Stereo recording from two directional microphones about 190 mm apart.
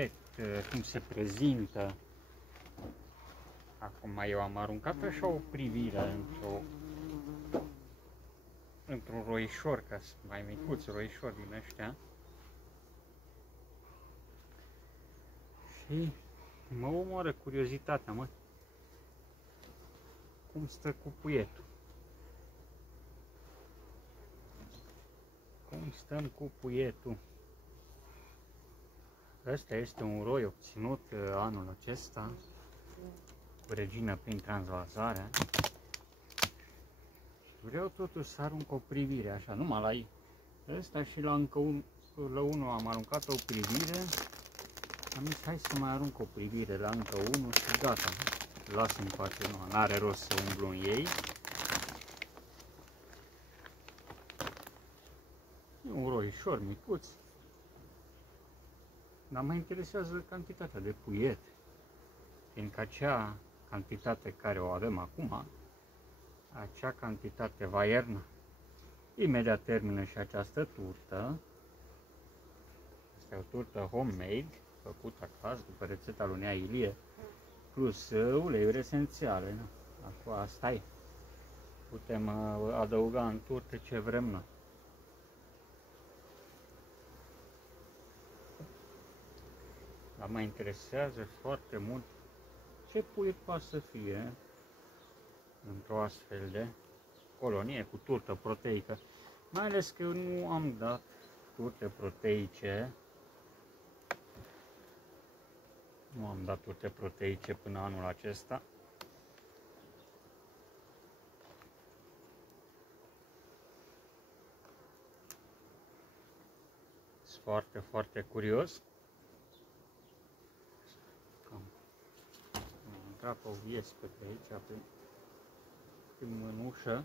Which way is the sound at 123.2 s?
20° right (ahead or behind).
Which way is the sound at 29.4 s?
5° right (ahead or behind).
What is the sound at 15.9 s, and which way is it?
Speech, 15° right (ahead or behind).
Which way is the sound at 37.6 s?
15° right (ahead or behind).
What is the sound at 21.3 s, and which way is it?
Speech, 5° right (ahead or behind).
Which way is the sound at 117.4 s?
5° right (ahead or behind).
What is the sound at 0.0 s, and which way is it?
Speech, 5° right (ahead or behind).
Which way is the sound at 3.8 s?
Centre (ahead or behind).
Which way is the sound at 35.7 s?
5° left (ahead or behind).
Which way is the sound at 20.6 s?
15° right (ahead or behind).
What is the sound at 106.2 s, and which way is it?
Bee, 5° right (ahead or behind).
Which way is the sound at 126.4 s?
20° right (ahead or behind).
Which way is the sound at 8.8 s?
Centre (ahead or behind).